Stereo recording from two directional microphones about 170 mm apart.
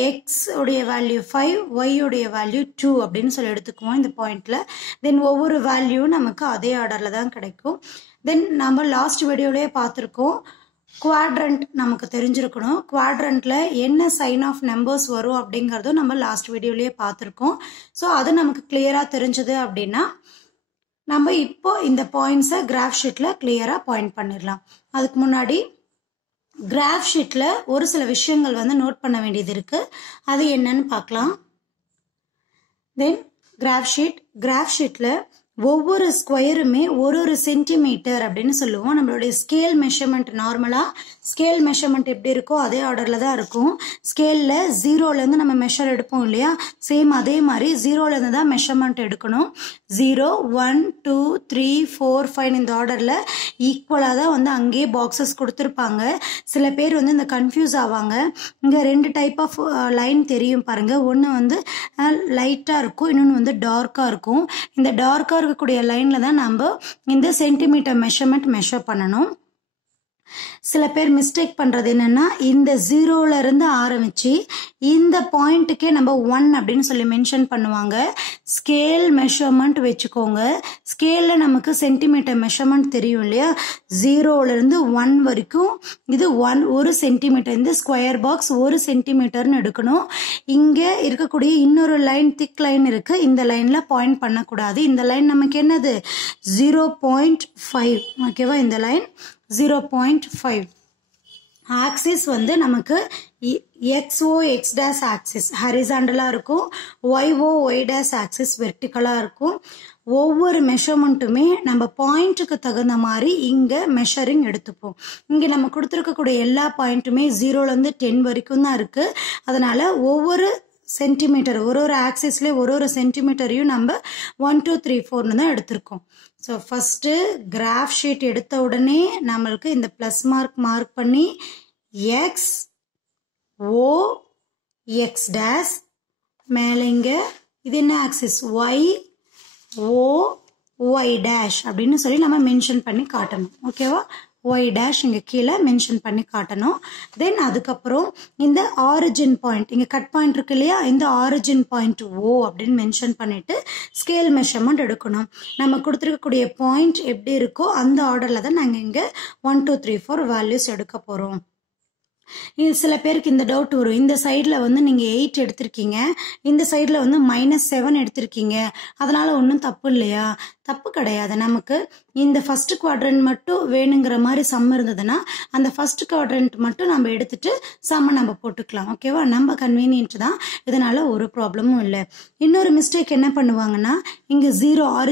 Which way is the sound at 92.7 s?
45° left (ahead or behind).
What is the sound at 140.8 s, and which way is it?
A woman's voice, 40° left (ahead or behind).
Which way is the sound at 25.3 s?
40° left (ahead or behind).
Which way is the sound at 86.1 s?
50° left (ahead or behind).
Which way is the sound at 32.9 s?
35° left (ahead or behind).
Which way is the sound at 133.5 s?
40° left (ahead or behind).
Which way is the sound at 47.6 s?
45° left (ahead or behind).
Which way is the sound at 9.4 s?
35° left (ahead or behind).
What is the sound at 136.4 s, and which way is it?
Speech, 35° left (ahead or behind).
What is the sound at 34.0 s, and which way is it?
Speech, 40° left (ahead or behind).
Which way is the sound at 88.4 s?
20° left (ahead or behind).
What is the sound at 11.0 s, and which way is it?
Speech, 25° left (ahead or behind).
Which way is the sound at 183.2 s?
25° left (ahead or behind).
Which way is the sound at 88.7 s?
45° left (ahead or behind).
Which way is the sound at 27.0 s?
35° left (ahead or behind).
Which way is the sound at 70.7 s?
45° left (ahead or behind).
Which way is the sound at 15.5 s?
35° left (ahead or behind).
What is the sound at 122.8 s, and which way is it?
Speech, 45° left (ahead or behind).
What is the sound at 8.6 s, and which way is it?
Speech, 15° left (ahead or behind).